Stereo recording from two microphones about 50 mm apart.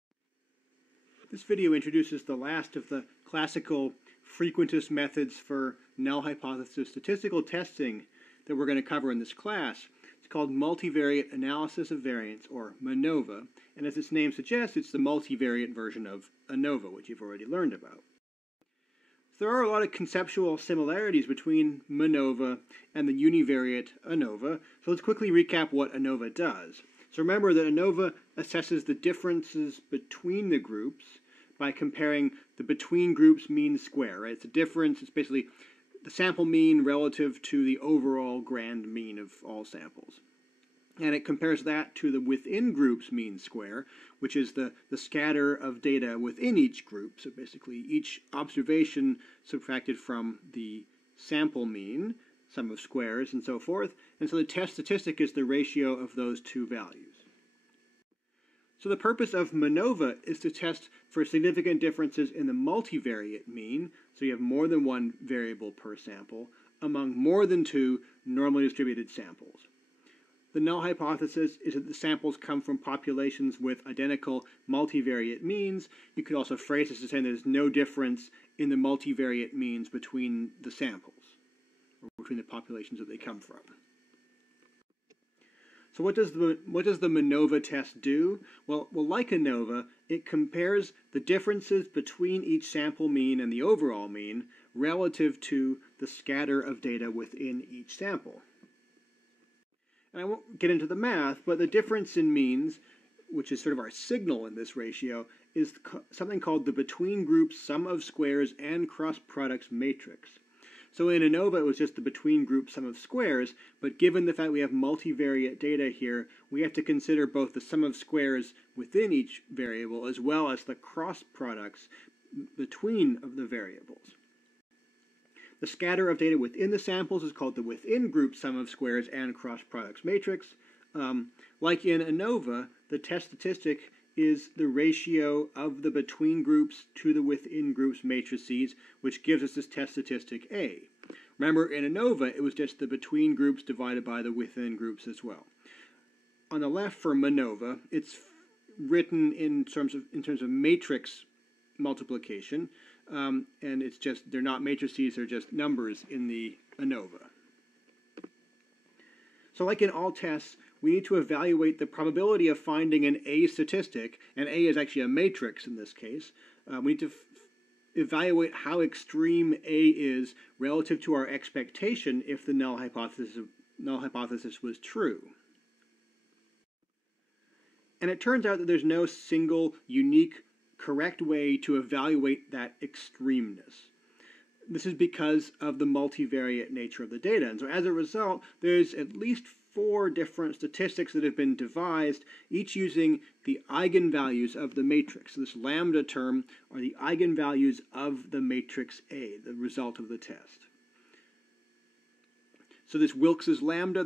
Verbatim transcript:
This video introduces the last of the classical frequentist methods for null hypothesis statistical testing that we're going to cover in this class. It's called multivariate analysis of variance, or MANOVA, and as its name suggests, it's the multivariate version of ANOVA, which you've already learned about. There are a lot of conceptual similarities between MANOVA and the univariate ANOVA, so let's quickly recap what ANOVA does. So remember that ANOVA assesses the differences between the groups by comparing the between groups mean square, right? It's a difference, it's basically the sample mean relative to the overall grand mean of all samples. And it compares that to the within groups mean square, which is the, the scatter of data within each group. So basically each observation subtracted from the sample mean, sum of squares, and so forth. And so the test statistic is the ratio of those two values. So the purpose of MANOVA is to test for significant differences in the multivariate mean, so you have more than one variable per sample, among more than two normally distributed samples. The null hypothesis is that the samples come from populations with identical multivariate means. You could also phrase this as saying there's no difference in the multivariate means between the samples, or between the populations that they come from. So what does the what does the MANOVA test do? Well, well, like ANOVA, it compares the differences between each sample mean and the overall mean relative to the scatter of data within each sample. And I won't get into the math, but the difference in means, which is sort of our signal in this ratio, is something called the between groups sum of squares and cross products matrix. So in ANOVA, it was just the between group sum of squares, but given the fact we have multivariate data here, we have to consider both the sum of squares within each variable as well as the cross products between of the variables. The scatter of data within the samples is called the within group sum of squares and cross products matrix. Um, like in ANOVA, the test statistic is the ratio of the between groups to the within groups matrices, which gives us this test statistic A. Remember, in ANOVA, it was just the between groups divided by the within groups as well. On the left for MANOVA, it's written in terms of in terms of matrix multiplication, um, and it's just they're not matrices; they're just numbers in the ANOVA. So, like in all tests, we need to evaluate the probability of finding an A statistic, and A is actually a matrix in this case. Uh, we need to f evaluate how extreme A is relative to our expectation if the null hypothesis, null hypothesis was true. And it turns out that there's no single, unique, correct way to evaluate that extremeness. This is because of the multivariate nature of the data. And so as a result, there's at least four different statistics that have been devised, each using the eigenvalues of the matrix. So this lambda term are the eigenvalues of the matrix A, the result of the test. So this Wilks's lambda,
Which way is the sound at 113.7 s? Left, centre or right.
Centre.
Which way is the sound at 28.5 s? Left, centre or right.
Centre.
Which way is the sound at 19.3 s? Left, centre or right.
Left.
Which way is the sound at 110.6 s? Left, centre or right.
Left.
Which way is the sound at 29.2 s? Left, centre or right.
Left.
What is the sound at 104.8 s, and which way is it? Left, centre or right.
Speech, left.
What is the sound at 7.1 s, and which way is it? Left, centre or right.
Speech, left.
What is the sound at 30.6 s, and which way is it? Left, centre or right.
Speech, left.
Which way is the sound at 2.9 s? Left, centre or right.
Left.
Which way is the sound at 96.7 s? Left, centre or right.
Left.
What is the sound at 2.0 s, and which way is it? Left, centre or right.
Speech, left.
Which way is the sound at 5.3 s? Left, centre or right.
Left.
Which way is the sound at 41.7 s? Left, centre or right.
Left.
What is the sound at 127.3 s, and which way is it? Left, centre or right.
Speech, left.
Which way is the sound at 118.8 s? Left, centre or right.
Centre.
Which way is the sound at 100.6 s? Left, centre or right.
Left.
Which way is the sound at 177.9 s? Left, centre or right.
Centre.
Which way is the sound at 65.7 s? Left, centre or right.
Left.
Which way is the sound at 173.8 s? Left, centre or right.
Centre.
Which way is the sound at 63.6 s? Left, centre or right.
Left.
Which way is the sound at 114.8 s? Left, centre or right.
Left.